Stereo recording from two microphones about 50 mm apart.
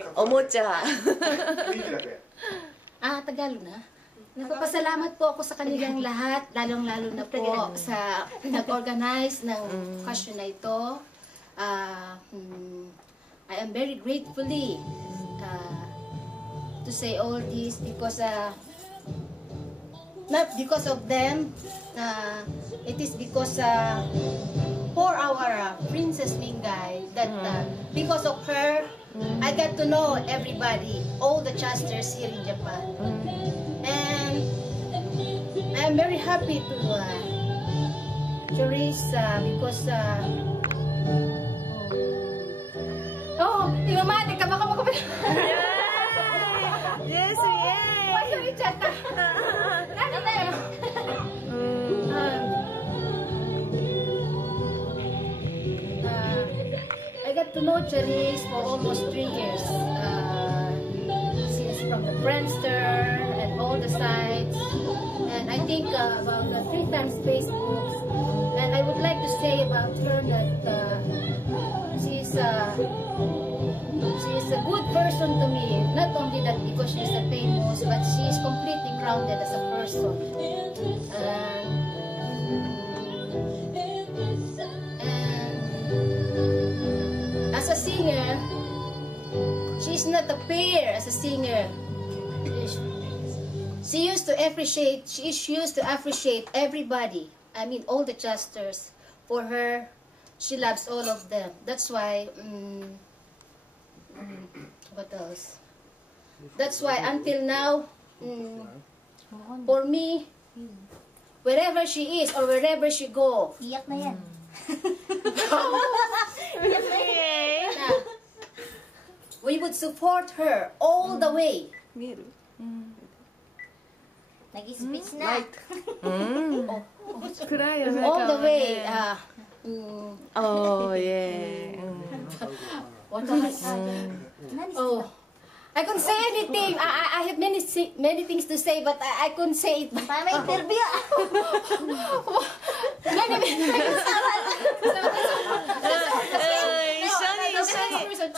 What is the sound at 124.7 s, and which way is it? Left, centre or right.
A child's voice, left.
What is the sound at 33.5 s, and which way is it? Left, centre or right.
Music, right.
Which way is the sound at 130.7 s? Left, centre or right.
Left.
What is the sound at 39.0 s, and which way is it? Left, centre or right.
Music, right.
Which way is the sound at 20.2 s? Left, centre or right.
Centre.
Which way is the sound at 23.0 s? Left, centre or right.
Centre.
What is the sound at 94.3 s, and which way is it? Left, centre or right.
A woman's voice, centre.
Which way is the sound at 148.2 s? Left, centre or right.
Centre.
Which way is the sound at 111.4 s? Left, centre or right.
Centre.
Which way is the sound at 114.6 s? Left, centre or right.
Right.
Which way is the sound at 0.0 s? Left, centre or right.
Right.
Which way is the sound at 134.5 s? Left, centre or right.
Right.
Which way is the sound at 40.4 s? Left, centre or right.
Left.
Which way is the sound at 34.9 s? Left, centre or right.
Right.